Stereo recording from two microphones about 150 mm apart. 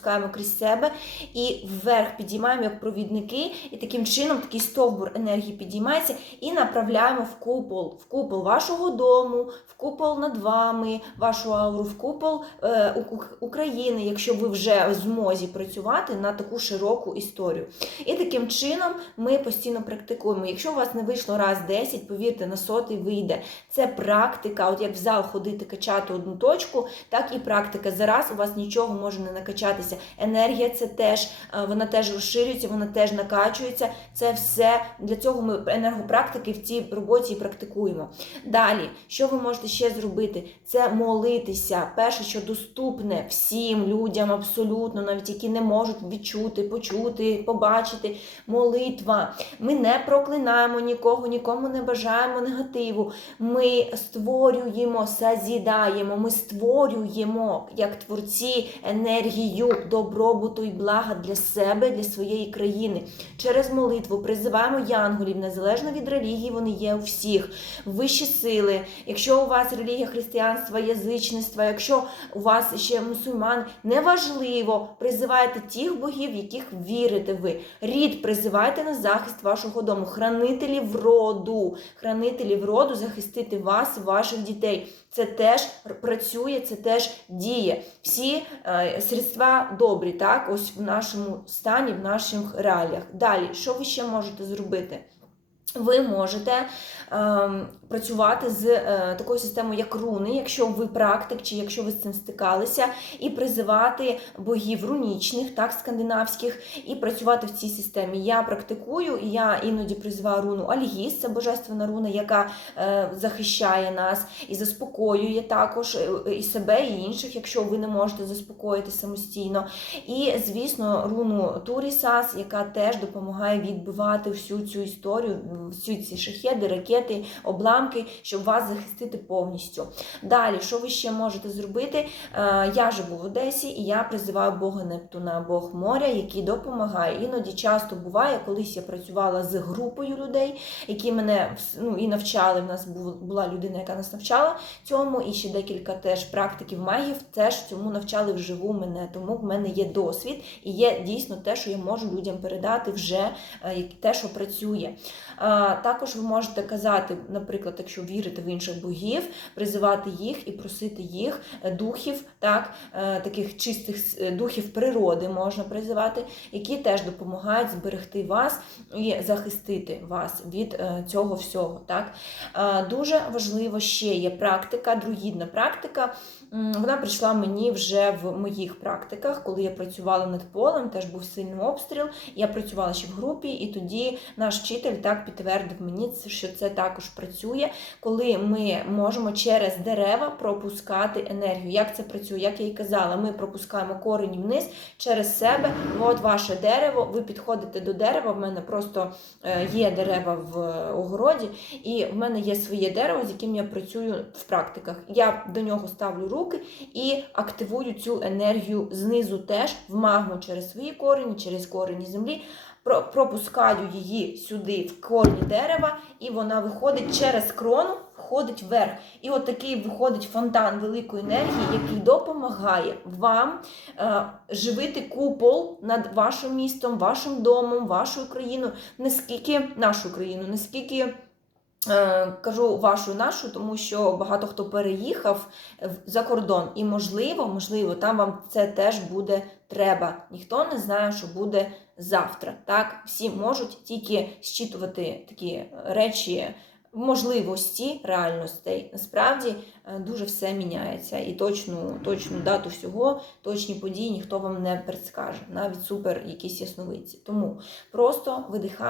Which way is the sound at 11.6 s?
15° right (ahead or behind).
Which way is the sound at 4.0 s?
20° right (ahead or behind).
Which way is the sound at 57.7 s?
15° right (ahead or behind).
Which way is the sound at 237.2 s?
15° right (ahead or behind).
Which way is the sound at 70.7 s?
15° right (ahead or behind).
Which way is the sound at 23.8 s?
20° right (ahead or behind).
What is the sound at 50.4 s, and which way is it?
A woman's voice, 15° right (ahead or behind).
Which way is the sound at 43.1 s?
15° right (ahead or behind).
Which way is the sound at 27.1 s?
15° right (ahead or behind).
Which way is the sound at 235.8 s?
20° right (ahead or behind).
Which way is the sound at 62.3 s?
55° right (ahead or behind).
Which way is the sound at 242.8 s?
15° right (ahead or behind).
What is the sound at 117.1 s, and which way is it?
A woman's voice, 20° right (ahead or behind).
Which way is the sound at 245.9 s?
15° right (ahead or behind).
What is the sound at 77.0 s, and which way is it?
Speech, 15° right (ahead or behind).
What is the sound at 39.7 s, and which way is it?
Speech, 15° right (ahead or behind).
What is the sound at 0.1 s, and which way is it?
Speech, 20° right (ahead or behind).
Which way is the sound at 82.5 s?
15° right (ahead or behind).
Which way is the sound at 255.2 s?
15° right (ahead or behind).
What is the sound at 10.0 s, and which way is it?
Speech, 15° right (ahead or behind).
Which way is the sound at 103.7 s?
15° right (ahead or behind).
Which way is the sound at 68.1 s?
20° right (ahead or behind).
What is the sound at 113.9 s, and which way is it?
Speech, 20° right (ahead or behind).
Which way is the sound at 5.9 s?
15° right (ahead or behind).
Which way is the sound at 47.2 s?
50° left (ahead or behind).